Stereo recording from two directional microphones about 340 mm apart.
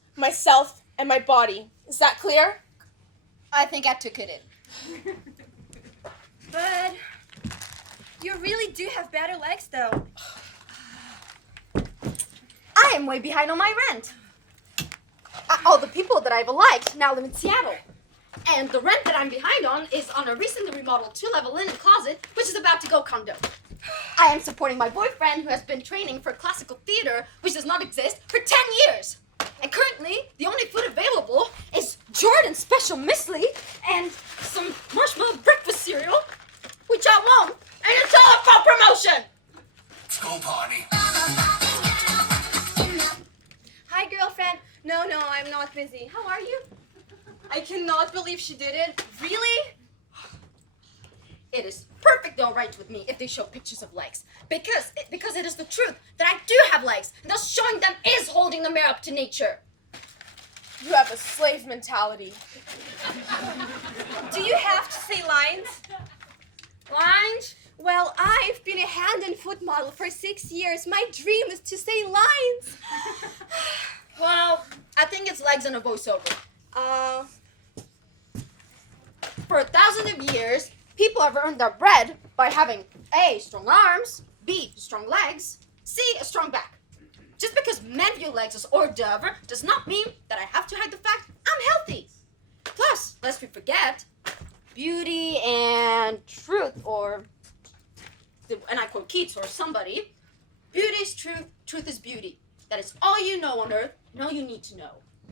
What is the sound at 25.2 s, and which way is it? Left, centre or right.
Speech, right.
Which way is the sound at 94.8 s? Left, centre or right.
Right.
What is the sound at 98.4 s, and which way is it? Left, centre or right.
A woman's voice, left.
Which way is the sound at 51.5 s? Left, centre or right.
Left.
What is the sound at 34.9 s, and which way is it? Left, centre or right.
Speech, left.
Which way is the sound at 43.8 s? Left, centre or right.
Right.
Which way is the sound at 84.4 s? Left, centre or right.
Right.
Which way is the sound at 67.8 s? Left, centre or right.
Right.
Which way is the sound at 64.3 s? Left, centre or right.
Right.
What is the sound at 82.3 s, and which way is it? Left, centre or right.
A woman's voice, centre.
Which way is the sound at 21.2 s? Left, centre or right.
Left.